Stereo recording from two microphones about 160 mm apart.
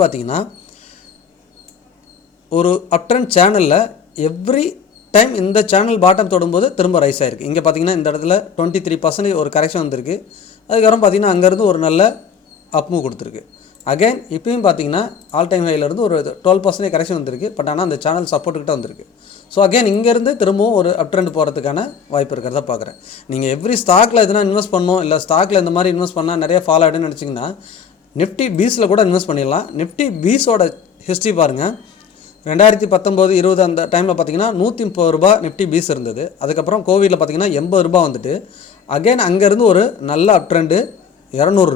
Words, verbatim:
பார்த்தீங்கன்னா ஒரு அப் ட்ரெண்ட் சேனலில் எவ்ரி டைம் இந்த சேனல் பாட்டம் தொடும்போது திரும்ப ரைஸ் ஆகிருக்கு. இங்கே பார்த்தீங்கன்னா இந்த இடத்துல டுவெண்ட்டி த்ரீ பர்சன்டேஜ் ஒரு கரெக்ஷன் வந்திருக்கு. அதுக்கப்புறம் பார்த்தீங்கன்னா அங்கேருந்து ஒரு நல்ல அப் மூவ் கொடுத்துருக்கு. அகைன் இப்போயும் பார்த்தீங்கன்னா ஆல் டைம் ஹைலேருந்து ஒரு டுவெல் பர்சன்டேஜ் கரெக்ஷன் வந்திருக்கு. பட் ஆனால் அந்த சேனல் சப்போர்ட்டுக்கிட்ட வந்திருக்கு. ஸோ அகைன் இங்கேருந்து திரும்பவும் ஒரு அப் ட்ரெண்ட் போகிறதுக்கான வாய்ப்பு இருக்கிறத பார்க்குறேன். நீங்கள் எவ்ரி ஸ்டாக்கில் எதுனா இன்வெஸ்ட் பண்ணணும், இல்லை ஸ்டாக்கில் இந்த மாதிரி இன்வெஸ்ட் பண்ணால் நிறைய ஃபாலோ ஆகிடுன்னு நினச்சிங்கன்னா நிஃப்டி பீஸில் கூட இன்வெஸ்ட் பண்ணிடலாம். நிஃப்டி பீஸோட ஹிஸ்ட்ரி பாருங்கள். ரெண்டாயிரத்தி பத்தொம்போது இருபது அந்த டைமில் பார்த்தீங்கன்னா நூற்றி முப்பது ரூபா நிஃப்டி பீஸ் இருந்தது. அதுக்கப்புறம் கோவிடில் பார்த்தீங்கன்னா எண்பது ரூபா வந்துட்டு அகைன் அங்கேருந்து ஒரு நல்ல அப் ட்ரெண்டு இரநூறு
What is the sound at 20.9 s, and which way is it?
A man's voice, 35° left (ahead or behind).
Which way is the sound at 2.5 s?
35° left (ahead or behind).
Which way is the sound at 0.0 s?
35° left (ahead or behind).